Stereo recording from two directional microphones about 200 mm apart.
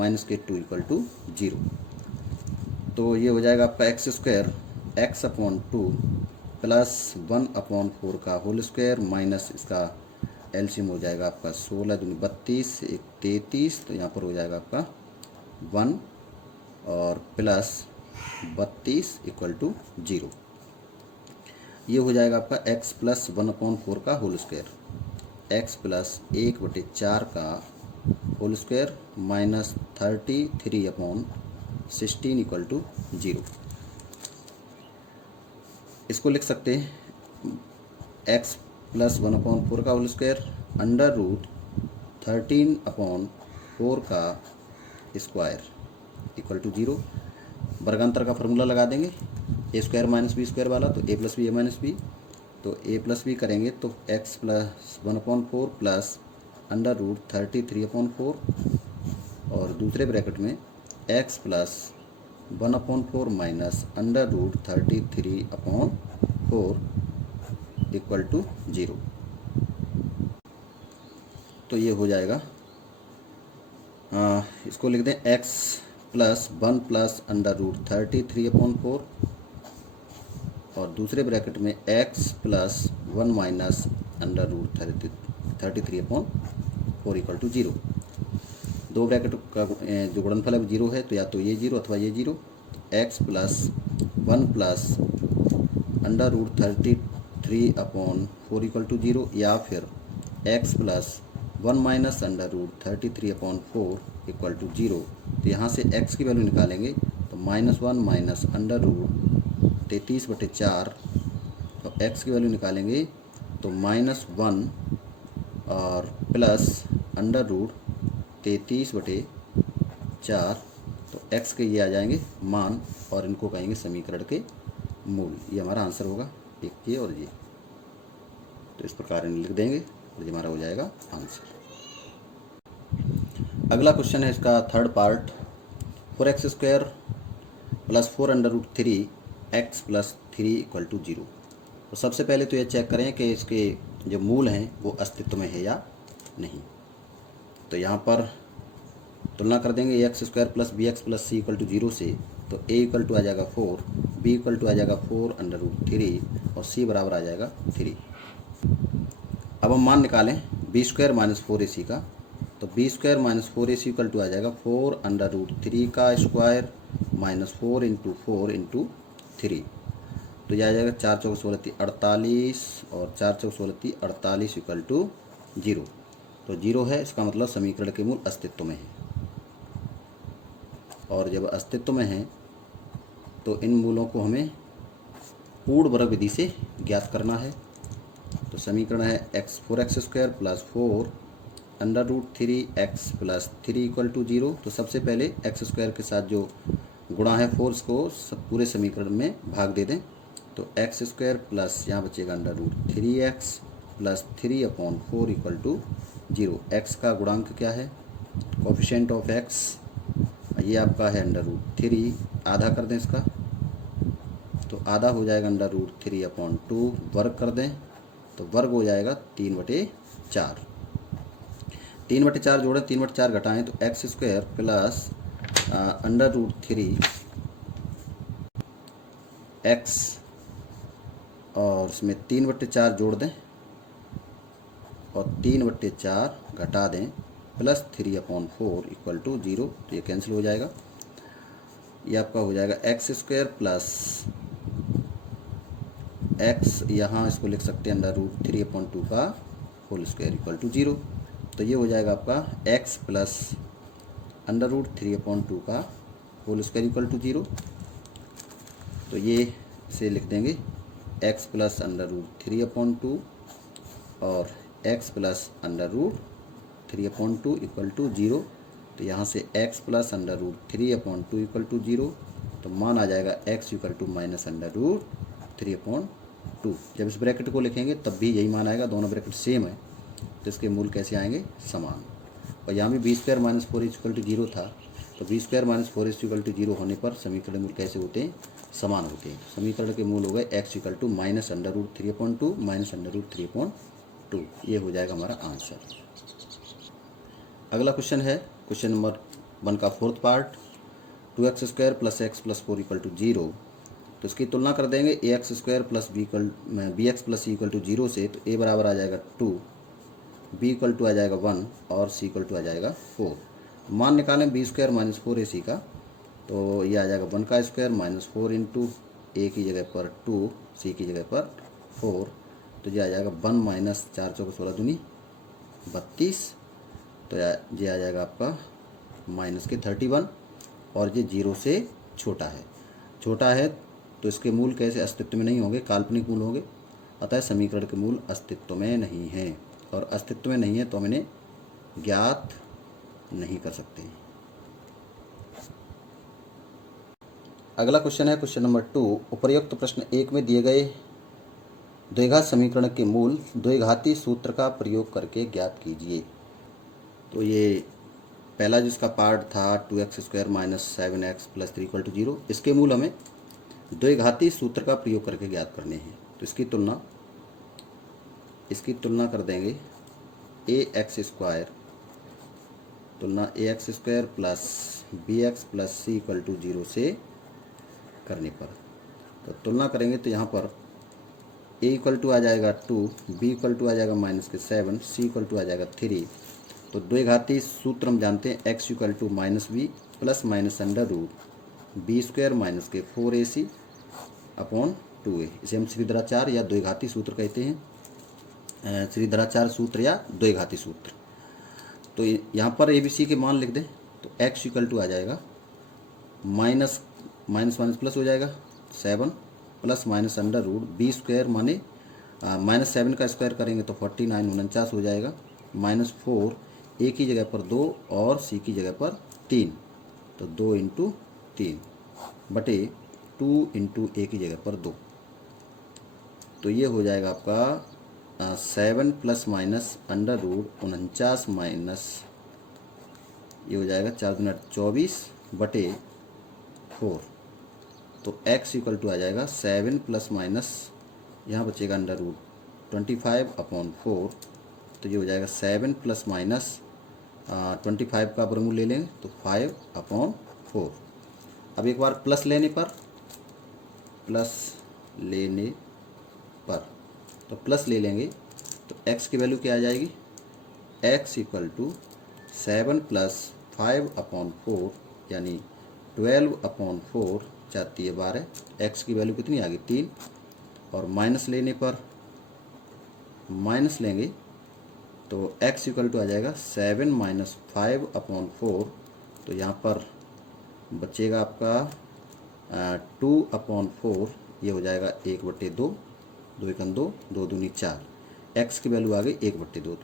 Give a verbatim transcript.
Minus के two equal to zero. तो ये हो जाएगा आपका x square x upon two plus one upon four का होल स्क्वायर माइनस इसका एलसीएम हो जाएगा आपका सोलह दूनी बत्तीस एक तैंतीस, तो यहाँ पर हो जाएगा आपका वन और प्लस बत्तीस इक्वल टू जीरो। ये हो जाएगा आपका x plus one upon four का होल स्क्वायर, एक्स प्लस एक बटे चार का whole square minus thirty three upon sixteen equal to zero. इसको लिख सकते हैं x plus one upon four का whole square under root thirteen upon four का स्क्वायर इक्वल टू जीरो। वर्गांतर का फॉर्मूला लगा देंगे ए स्क्वायर माइनस बी स्क्वायर वाला, तो ए प्लस बी ए माइनस बी, तो ए प्लस बी करेंगे तो x plus one upon four plus under root thirty three upon four और दूसरे ब्रैकेट में x plus one upon four minus under root thirty three upon four equal to zero. तो ये हो जाएगा, आ, इसको लिख दें x plus one plus under root thirty three upon four और दूसरे ब्रैकेट में x plus one minus under root thirty thirty three upon four equal to zero. दो ब्रैकेट का जो गुणनफल है जीरो है, तो या तो ये जीरो अथवा ये zero. x plus one plus under root thirty three upon four equal to zero, या फिर x plus one minus under root thirty three upon four equal to zero. तो यहाँ से x की वैल्यू निकालेंगे तो minus one minus under root तैंतीस बटे चार, तो x की वैल्यू निकालेंगे तो माइनस वन और प्लस अंडर रूट तैंतीस बटे चार, तो x के ये आ जाएंगे मान और इनको कहेंगे समीकरण के मूल। ये हमारा आंसर होगा, एक ये और ये, तो इस प्रकार इन्हें लिख देंगे और ये हमारा हो जाएगा आंसर। अगला क्वेश्चन है इसका third part, four x square plus four under root three x plus three equal to zero. तो सबसे पहले तो ये चेक करें कि इसके जो मूल हैं वो अस्तित्व में है या नहीं। तो यहाँ पर तुलना कर देंगे x square plus B x plus C equal to zero से, तो ए इक्वल टू आ जाएगा फोर, बी इक्वल टू आ जाएगा फोर अंडर रूट थ्री और सी बराबर आ जाएगा थ्री। अब हम मान निकालें बी स्क्वायर माइनस फोर ए सी का, तो B square minus four A C equal to आ जाएगा फोर अंडर रूट थ्री का square minus four into four into three, तो यह आ जाएगा चार चौक सोलह अड़तालीस और चार चौक सोलह अड़तालीस इक्वल टू जीरो। तो जीरो है, इसका मतलब समीकरण के मूल अस्तित्व में है, और जब अस्तित्व में है तो इन मूलों को हमें पूर्ण वर्ग विधि से ज्ञात करना है। तो समीकरण है x four x square plus four under root three x plus three equal to zero. तो सबसे पहले एक्स स्क्वायर के साथ जो गुणा है फोर्स को सब पूरे समीकरण में भाग दे दें, तो एक्स स्क्वायर प्लस यहाँ बचेगा under root three x plus three upon four equal to zero. X का गुणांक क्या है, कोफिशिएंट ऑफ एक्स, ये आपका है अंडर रूट थ्री, आधा कर दें इसका, तो आधा हो जाएगा under root three upon two, वर्ग कर दें तो वर्ग हो जाएगा तीन बटे चार। तीन बटे चार जोड़ें, तीन बटे चार घटाएं तो x square plus under root three x और उसमें तीन बट्टे चार जोड़ दें और तीन बट्टे चार घटा दें plus three upon four equal to zero. तो ये कैंसिल हो जाएगा, ये आपका हो जाएगा एक्स स्क्वायर प्लस एक्स, यहाँ इसको लिख सकते हैं under root three upon two का whole square equal to zero. तो ये हो जाएगा आपका x plus under root three upon two का whole square equal to zero. तो ये से लिख देंगे x plus under root three upon two और x plus under root three upon two equal to zero. तो यहाँ से x plus under root three upon two equal to zero, तो मान आ जाएगा x equal to minus under root three upon two. जब इस bracket को लिखेंगे तब भी यही मान आएगा, दोनों ब्रैकेट सेम है तो इसके मूल कैसे आएंगे, समान। और यहाँ भी B square minus four equal to zero था, तो B square minus four equal to zero होने पर समीकरण मूल कैसे होते हैं, समान होते हैं। समीकरण के मूल हो गए x equal to minus under root three upon two minus under root three upon two, ये हो जाएगा हमारा आंसर। अगला क्वेश्चन है क्वेश्चन नंबर वन का fourth part, to x square plus x plus four equal to zero. तो इसकी तुलना कर देंगे ए x square plus B equal B x plus C equal to zero से। तो ए बराबर आ जाएगा टू, बी इक्वल टू आ जाएगा वन और सी इक्वल टू आ जाएगा फोर। मान निकालें बी स्क्वायर माइनस फोर ए सी का, तो ये आ जाएगा वन का स्क्वायर माइनस फोर इंटू ए की जगह पर टू, सी की जगह पर फोर, तो ये आ जाएगा वन माइनस चार चौके सोलह दूनी बत्तीस, तो ये आ जाएगा आपका माइनस के थर्टी वन, और ये जीरो से छोटा है। छोटा है तो इसके मूल कैसे अस्तित्व में नहीं होंगे, काल्पनिक मूल होंगे, अतः समीकरण के मूल अस्तित्व में नहीं है। और अस्तित्व में नहीं है तो हम इन्हें ज्ञात नहीं कर सकते। अगला क्वेश्चन है क्वेश्चन नंबर टू, उपर्युक्त प्रश्न एक में दिए गए द्विघात समीकरण के मूल द्विघाती सूत्र का प्रयोग करके ज्ञात कीजिए। तो ये पहला जिसका पार्ट था to x square minus seven x plus three equal to zero, इसके मूल हमें द्विघाती सूत्र का प्रयोग करके ज्ञात करने हैं। तो इसकी तुलना इसकी तुलना कर देंगे ए एक्स स्क्वायर, तुलना ए x square plus B x plus C equal to zero से करने पर। तो तुलना करेंगे तो यहाँ पर ए इक्वल टू आ जाएगा टू, बी इक्वल टू आ जाएगा माइनस के सेवन, सी इक्वल टू आ जाएगा थ्री। तो द्विघाती सूत्र हम जानते हैं x equal to minus B plus minus under root B square minus के फोर ए सी अपॉन टू ए। इसे हम श्रीधराचार्य या द्विघाती सूत्र कहते हैं, श्रीधराचार्य सूत्र या द्विघाती सूत्र। तो यहाँ पर ए बी सी के मान लिख दें तो एक्स इक्वल टू आ जाएगा माइनस माइनस माइनस प्लस हो जाएगा seven plus minus under root B square माने माइनस सेवन का स्क्वायर करेंगे तो फोर्टी नाइन उनचास हो जाएगा, माइनस फोर ए की जगह पर दो और सी की जगह पर तीन, तो दो इंटू तीन बटे टू इंटू ए की जगह पर दो। तो ये हो जाएगा आपका seven plus minus under root उनचास माइनस ये हो जाएगा चार दूना चौबीस बटे फोर। तो x इक्वल टू आ जाएगा सेवन प्लस माइनस यहाँ बचेगा under root twenty five upon four, तो ये हो जाएगा seven plus minus twenty five का वर्गमूल ले लेंगे तो फाइव अपॉन फोर। अब एक बार प्लस लेने पर प्लस लेने पर तो प्लस ले लेंगे तो x की वैल्यू क्या आ जाएगी, x equal to seven plus five upon four यानी ट्वेल्व अपॉन फोर, चाहती है बारह, x की वैल्यू कितनी आ गई तीन, और माइनस लेने पर माइनस लेंगे तो x इक्वल टू आ जाएगा seven minus five upon four, तो यहाँ पर बचेगा आपका टू अपॉन फोर, ये हो जाएगा एक बट्टे दो, दो एकन दो, दो दूनी चार, x की वैल्यू आ गई एक बट्टे दो।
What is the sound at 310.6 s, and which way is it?
Speech, 45° left (ahead or behind).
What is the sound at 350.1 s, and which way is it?
Speech, 20° left (ahead or behind).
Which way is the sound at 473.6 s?
40° left (ahead or behind).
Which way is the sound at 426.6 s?
40° left (ahead or behind).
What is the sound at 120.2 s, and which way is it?
Speech, 45° left (ahead or behind).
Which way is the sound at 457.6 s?
40° left (ahead or behind).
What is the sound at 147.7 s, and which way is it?
Speech, 45° left (ahead or behind).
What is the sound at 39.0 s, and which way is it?
Speech, 45° left (ahead or behind).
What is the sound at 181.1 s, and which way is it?
Speech, 40° left (ahead or behind).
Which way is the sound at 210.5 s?
45° left (ahead or behind).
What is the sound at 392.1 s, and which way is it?
Speech, 40° left (ahead or behind).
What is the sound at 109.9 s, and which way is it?
Speech, 45° left (ahead or behind).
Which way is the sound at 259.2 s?
40° left (ahead or behind).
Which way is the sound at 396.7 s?
40° left (ahead or behind).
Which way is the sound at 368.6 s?
45° left (ahead or behind).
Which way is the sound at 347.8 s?
20° left (ahead or behind).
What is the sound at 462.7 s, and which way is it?
Speech, 40° left (ahead or behind).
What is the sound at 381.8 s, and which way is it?
Speech, 45° left (ahead or behind).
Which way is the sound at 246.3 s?
45° left (ahead or behind).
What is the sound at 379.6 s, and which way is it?
Speech, 45° left (ahead or behind).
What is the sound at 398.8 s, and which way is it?
Speech, 40° left (ahead or behind).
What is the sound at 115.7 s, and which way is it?
Speech, 45° left (ahead or behind).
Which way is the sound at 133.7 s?
35° left (ahead or behind).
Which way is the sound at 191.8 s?
45° left (ahead or behind).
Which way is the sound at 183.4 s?
40° left (ahead or behind).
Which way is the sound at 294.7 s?
40° left (ahead or behind).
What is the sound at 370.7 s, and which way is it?
Speech, 45° left (ahead or behind).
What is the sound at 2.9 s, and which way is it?
Speech, 45° left (ahead or behind).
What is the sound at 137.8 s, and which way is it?
Speech, 40° left (ahead or behind).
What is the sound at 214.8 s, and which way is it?
A man's voice, 40° left (ahead or behind).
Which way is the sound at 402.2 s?
40° left (ahead or behind).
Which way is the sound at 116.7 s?
45° left (ahead or behind).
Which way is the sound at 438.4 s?
40° left (ahead or behind).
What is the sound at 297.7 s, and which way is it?
Speech, 40° left (ahead or behind).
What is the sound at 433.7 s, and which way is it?
Speech, 40° left (ahead or behind).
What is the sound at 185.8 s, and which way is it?
Speech, 40° left (ahead or behind).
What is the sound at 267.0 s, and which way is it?
Speech, 45° left (ahead or behind).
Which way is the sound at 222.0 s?
45° left (ahead or behind).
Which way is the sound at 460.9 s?
40° left (ahead or behind).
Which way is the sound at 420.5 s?
40° left (ahead or behind).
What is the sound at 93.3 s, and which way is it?
Speech, 45° left (ahead or behind).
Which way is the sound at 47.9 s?
45° left (ahead or behind).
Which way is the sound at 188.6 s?
45° left (ahead or behind).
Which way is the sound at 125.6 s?
45° left (ahead or behind).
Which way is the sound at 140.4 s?
40° left (ahead or behind).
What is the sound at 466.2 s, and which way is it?
Speech, 40° left (ahead or behind).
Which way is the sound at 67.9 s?
45° left (ahead or behind).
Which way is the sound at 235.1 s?
45° left (ahead or behind).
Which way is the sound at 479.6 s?
40° left (ahead or behind).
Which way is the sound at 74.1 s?
45° left (ahead or behind).